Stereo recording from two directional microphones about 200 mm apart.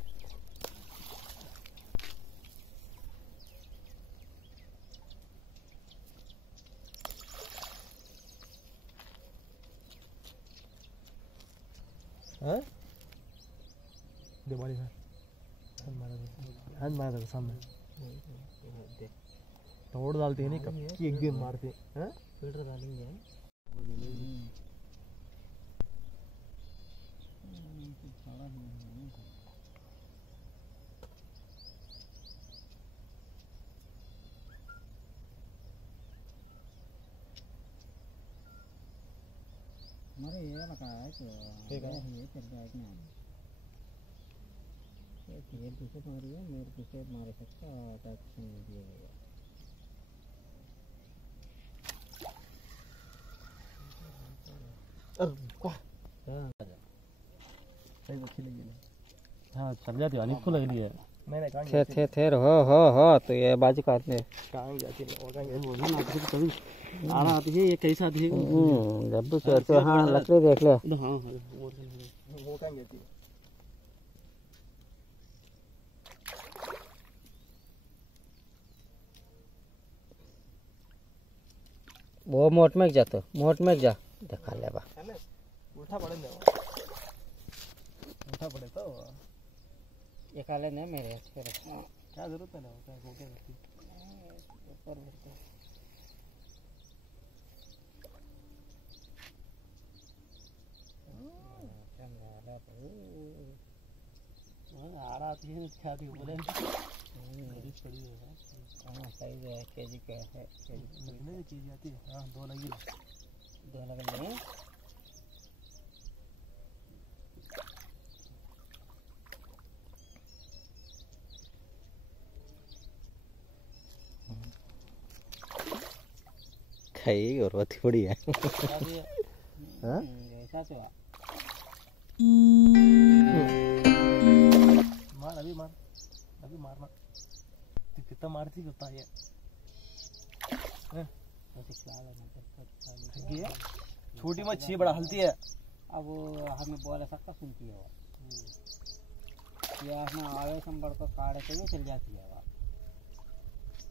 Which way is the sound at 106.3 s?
5° right (ahead or behind).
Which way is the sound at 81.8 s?
5° right (ahead or behind).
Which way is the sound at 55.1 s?
Centre (ahead or behind).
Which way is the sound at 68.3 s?
15° left (ahead or behind).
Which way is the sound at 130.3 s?
45° right (ahead or behind).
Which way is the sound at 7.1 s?
Centre (ahead or behind).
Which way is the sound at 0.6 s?
30° left (ahead or behind).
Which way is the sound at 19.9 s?
20° right (ahead or behind).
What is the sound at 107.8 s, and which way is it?
Speech, 35° right (ahead or behind).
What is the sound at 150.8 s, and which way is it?
Speech, 30° right (ahead or behind).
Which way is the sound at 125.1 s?
10° right (ahead or behind).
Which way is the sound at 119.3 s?
45° right (ahead or behind).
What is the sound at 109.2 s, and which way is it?
Speech, 40° right (ahead or behind).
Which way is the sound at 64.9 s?
30° right (ahead or behind).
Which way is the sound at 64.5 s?
10° right (ahead or behind).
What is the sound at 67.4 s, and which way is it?
Speech, 30° right (ahead or behind).